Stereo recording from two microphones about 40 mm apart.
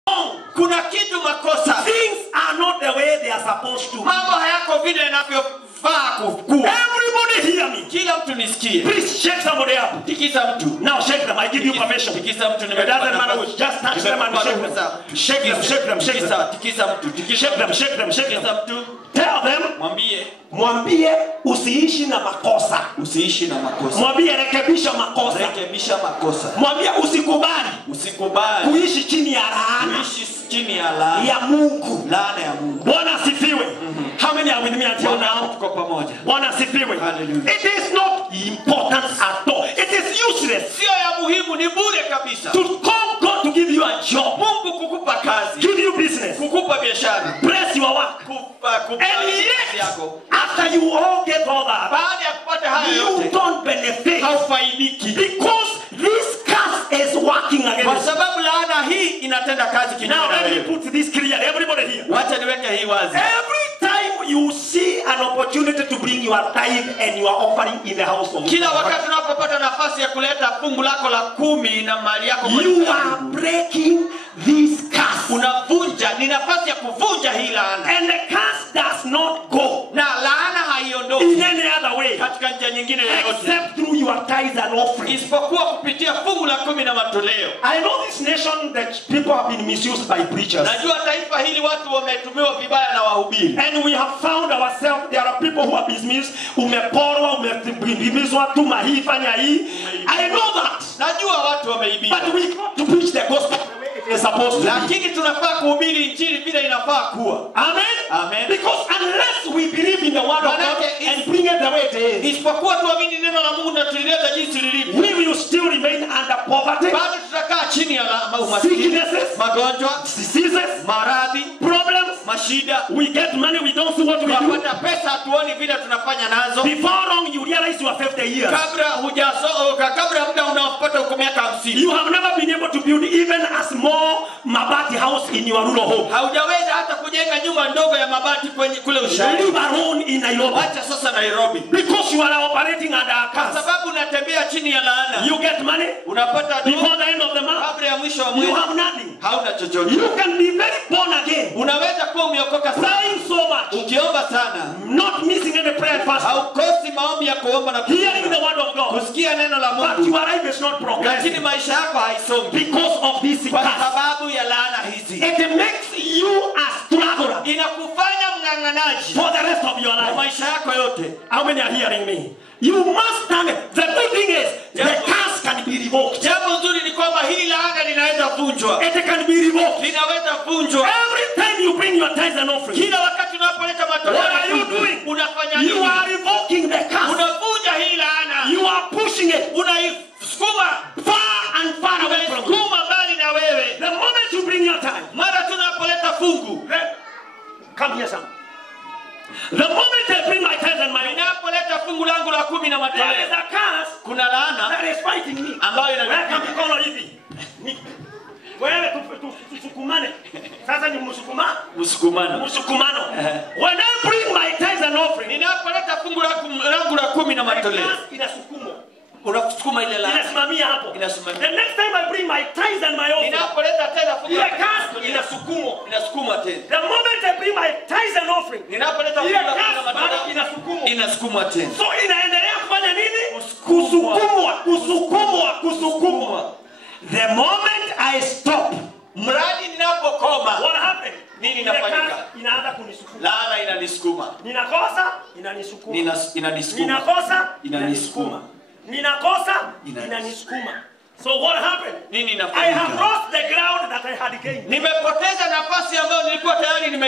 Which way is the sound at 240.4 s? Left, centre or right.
Left.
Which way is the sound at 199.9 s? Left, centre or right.
Left.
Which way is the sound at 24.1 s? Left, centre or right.
Centre.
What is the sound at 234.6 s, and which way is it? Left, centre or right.
A man's voice, left.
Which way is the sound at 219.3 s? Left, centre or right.
Left.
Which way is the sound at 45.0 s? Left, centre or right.
Centre.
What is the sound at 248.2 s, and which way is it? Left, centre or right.
A man's voice, centre.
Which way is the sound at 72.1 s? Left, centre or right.
Centre.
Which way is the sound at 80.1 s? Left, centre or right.
Centre.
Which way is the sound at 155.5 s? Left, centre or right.
Left.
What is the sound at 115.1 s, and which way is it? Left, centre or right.
Speech, left.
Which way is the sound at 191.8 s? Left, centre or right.
Centre.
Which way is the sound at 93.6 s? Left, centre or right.
Left.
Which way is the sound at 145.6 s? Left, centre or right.
Centre.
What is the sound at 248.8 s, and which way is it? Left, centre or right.
A man's voice, centre.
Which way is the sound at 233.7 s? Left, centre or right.
Left.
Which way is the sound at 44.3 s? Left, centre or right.
Centre.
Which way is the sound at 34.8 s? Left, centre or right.
Left.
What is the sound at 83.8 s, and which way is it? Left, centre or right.
A man's voice, left.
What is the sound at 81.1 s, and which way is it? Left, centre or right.
Music, centre.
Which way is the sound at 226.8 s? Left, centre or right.
Centre.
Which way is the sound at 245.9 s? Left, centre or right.
Left.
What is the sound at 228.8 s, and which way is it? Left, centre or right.
A man's voice, centre.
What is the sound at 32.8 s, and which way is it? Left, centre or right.
A man's voice, left.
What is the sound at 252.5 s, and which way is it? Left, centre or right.
A man's voice, centre.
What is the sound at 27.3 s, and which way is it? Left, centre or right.
A man's voice, centre.